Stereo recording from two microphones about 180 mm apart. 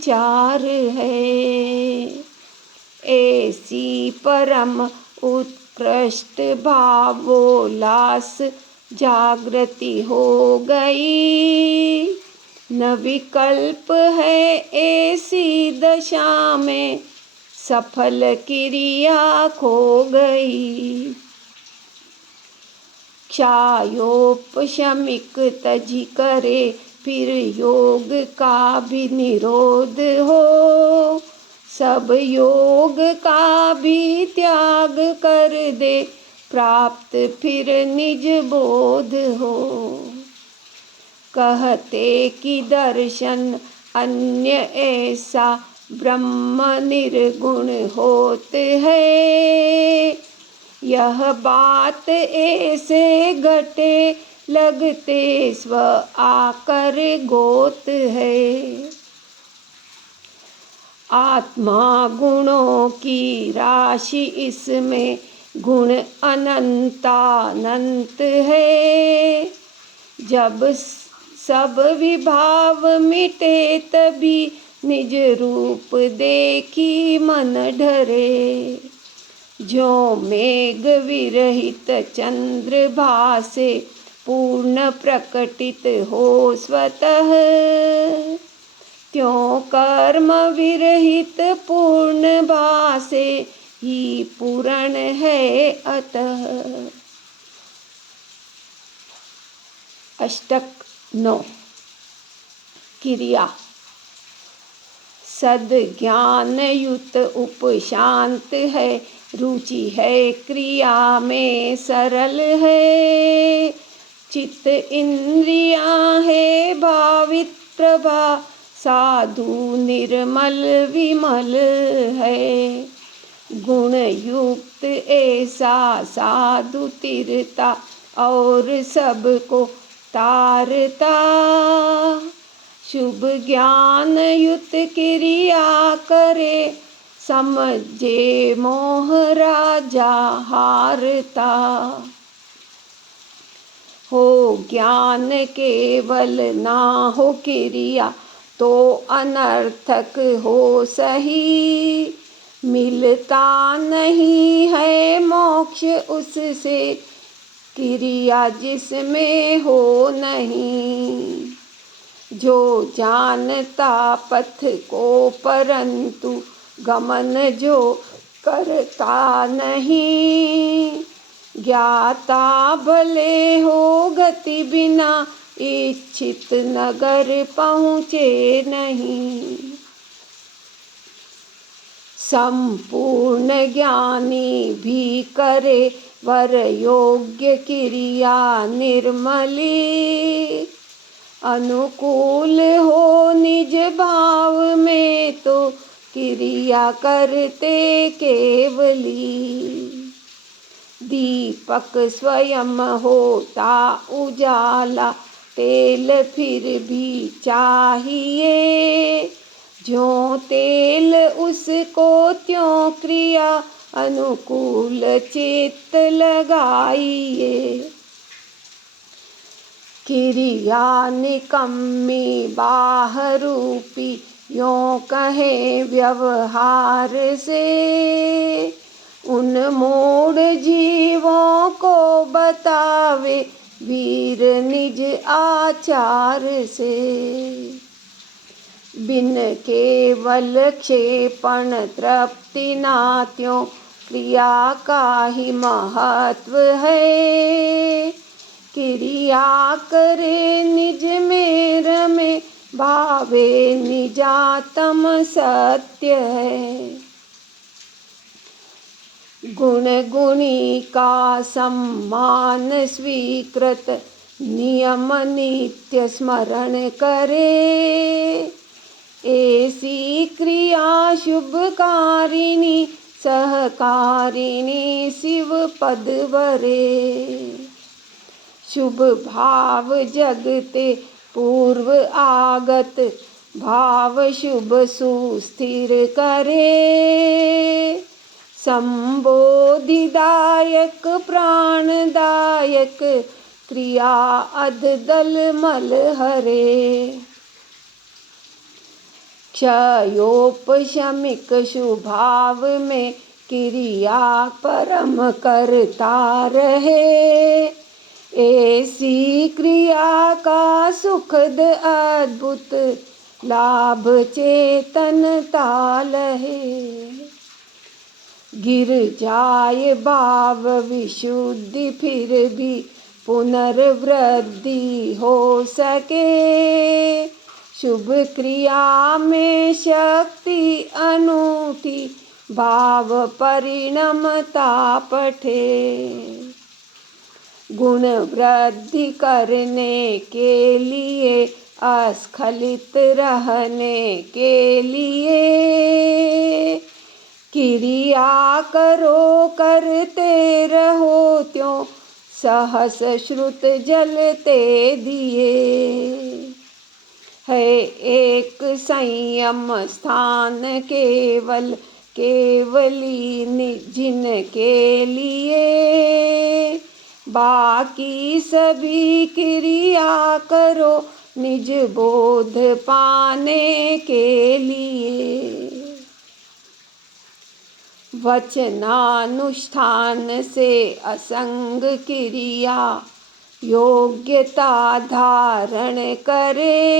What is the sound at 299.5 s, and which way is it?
Speech, 25° right (ahead or behind).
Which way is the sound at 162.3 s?
25° right (ahead or behind).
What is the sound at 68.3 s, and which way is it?
Music, 35° right (ahead or behind).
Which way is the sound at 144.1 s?
35° right (ahead or behind).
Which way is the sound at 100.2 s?
35° right (ahead or behind).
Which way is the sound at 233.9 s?
20° right (ahead or behind).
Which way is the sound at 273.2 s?
25° right (ahead or behind).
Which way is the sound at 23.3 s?
35° right (ahead or behind).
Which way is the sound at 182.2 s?
25° right (ahead or behind).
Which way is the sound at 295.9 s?
25° right (ahead or behind).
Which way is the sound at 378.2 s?
30° right (ahead or behind).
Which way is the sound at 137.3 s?
35° right (ahead or behind).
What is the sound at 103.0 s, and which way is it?
Speech, 35° right (ahead or behind).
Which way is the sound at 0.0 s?
35° right (ahead or behind).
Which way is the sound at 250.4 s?
20° right (ahead or behind).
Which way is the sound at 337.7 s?
25° right (ahead or behind).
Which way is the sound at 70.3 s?
40° right (ahead or behind).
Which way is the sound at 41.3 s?
35° right (ahead or behind).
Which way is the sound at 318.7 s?
25° right (ahead or behind).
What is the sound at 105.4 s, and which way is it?
Speech, 35° right (ahead or behind).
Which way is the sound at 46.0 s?
35° right (ahead or behind).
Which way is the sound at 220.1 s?
20° right (ahead or behind).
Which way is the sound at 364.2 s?
25° right (ahead or behind).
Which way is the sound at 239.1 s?
20° right (ahead or behind).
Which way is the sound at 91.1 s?
35° right (ahead or behind).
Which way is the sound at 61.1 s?
40° right (ahead or behind).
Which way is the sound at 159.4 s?
25° right (ahead or behind).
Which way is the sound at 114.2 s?
35° right (ahead or behind).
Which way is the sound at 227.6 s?
20° right (ahead or behind).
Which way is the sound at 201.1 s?
30° right (ahead or behind).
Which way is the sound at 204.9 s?
25° right (ahead or behind).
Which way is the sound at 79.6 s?
35° right (ahead or behind).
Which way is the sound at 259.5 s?
25° right (ahead or behind).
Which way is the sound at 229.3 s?
20° right (ahead or behind).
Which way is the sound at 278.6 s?
25° right (ahead or behind).